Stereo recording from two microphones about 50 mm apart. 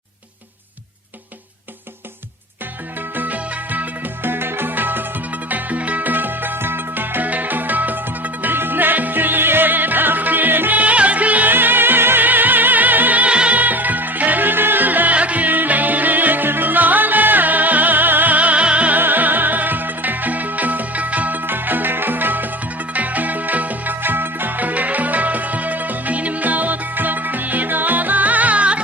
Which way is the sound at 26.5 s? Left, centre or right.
Right.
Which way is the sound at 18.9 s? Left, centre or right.
Right.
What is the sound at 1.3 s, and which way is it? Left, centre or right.
Music, right.